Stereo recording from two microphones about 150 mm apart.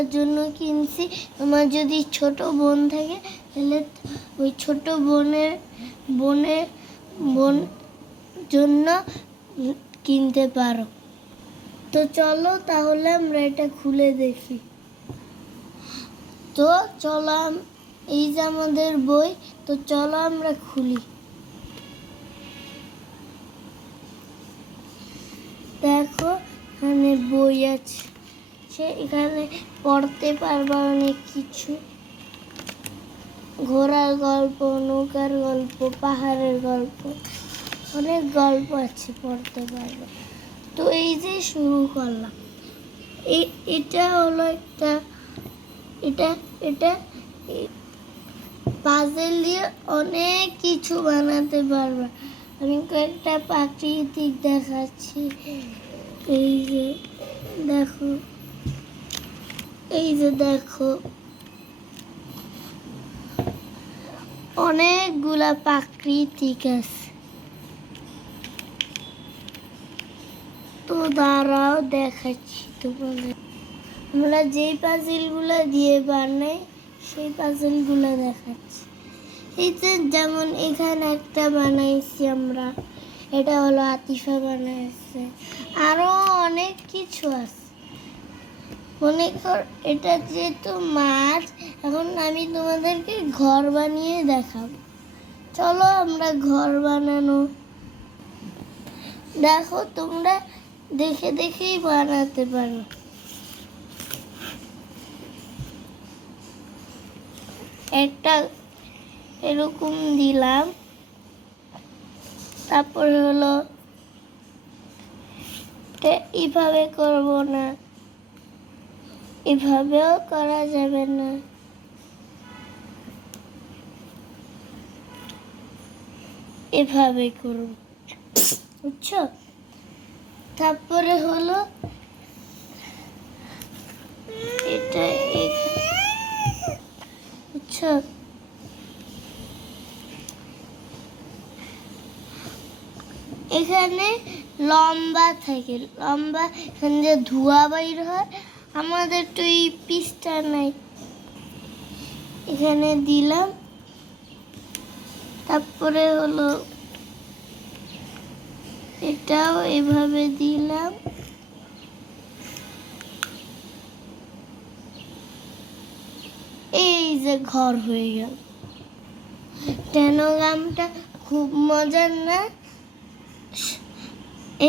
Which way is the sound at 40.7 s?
25° right (ahead or behind).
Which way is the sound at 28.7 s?
35° right (ahead or behind).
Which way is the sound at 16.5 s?
25° right (ahead or behind).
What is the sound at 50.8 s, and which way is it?
Child singing, 25° right (ahead or behind).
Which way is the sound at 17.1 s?
20° right (ahead or behind).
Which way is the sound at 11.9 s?
50° right (ahead or behind).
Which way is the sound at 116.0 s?
25° right (ahead or behind).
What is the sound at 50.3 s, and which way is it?
A child's voice, centre (ahead or behind).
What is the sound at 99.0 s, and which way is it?
A child's voice, 35° right (ahead or behind).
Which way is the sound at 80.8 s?
50° right (ahead or behind).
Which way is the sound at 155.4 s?
10° right (ahead or behind).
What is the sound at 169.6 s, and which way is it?
Child singing, 30° right (ahead or behind).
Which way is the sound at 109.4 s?
20° right (ahead or behind).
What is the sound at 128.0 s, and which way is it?
Sneeze, 35° left (ahead or behind).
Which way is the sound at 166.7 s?
15° right (ahead or behind).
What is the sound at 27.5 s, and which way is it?
Speech, 50° right (ahead or behind).